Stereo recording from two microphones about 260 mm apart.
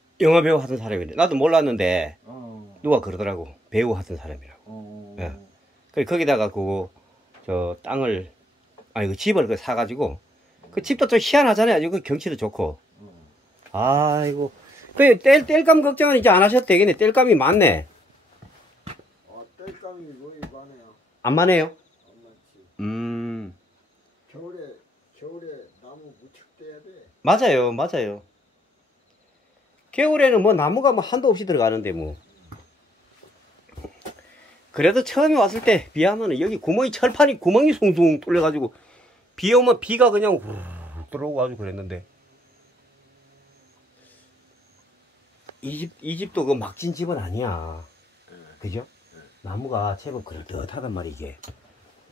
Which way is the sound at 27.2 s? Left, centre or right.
Centre.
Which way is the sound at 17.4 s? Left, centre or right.
Centre.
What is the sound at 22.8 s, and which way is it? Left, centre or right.
Speech, centre.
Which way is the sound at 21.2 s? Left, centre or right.
Centre.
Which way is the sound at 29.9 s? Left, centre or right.
Centre.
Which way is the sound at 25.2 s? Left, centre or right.
Left.